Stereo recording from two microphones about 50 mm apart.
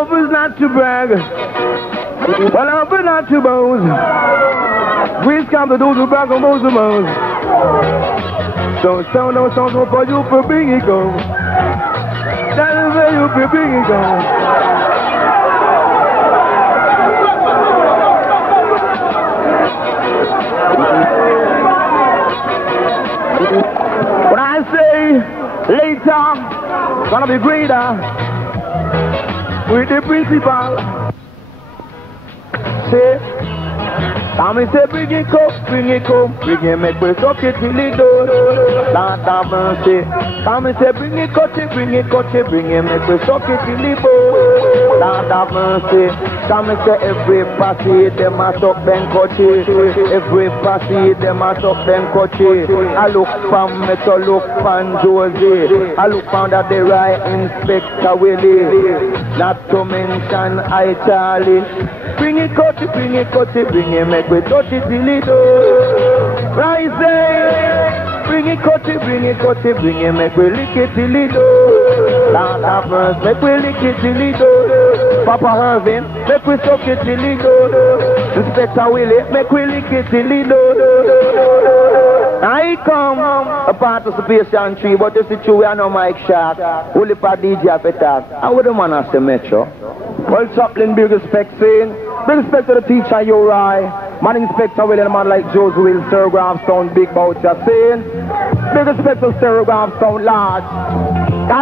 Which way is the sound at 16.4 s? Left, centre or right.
Left.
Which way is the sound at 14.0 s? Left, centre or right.
Left.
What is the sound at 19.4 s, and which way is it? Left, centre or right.
Music, left.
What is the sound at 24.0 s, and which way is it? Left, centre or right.
Rowboat, left.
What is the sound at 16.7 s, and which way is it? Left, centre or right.
Run, left.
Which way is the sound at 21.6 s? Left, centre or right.
Left.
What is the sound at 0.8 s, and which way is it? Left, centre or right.
Speech, left.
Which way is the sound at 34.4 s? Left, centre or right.
Left.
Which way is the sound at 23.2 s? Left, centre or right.
Left.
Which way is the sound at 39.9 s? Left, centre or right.
Left.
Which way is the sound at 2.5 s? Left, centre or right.
Left.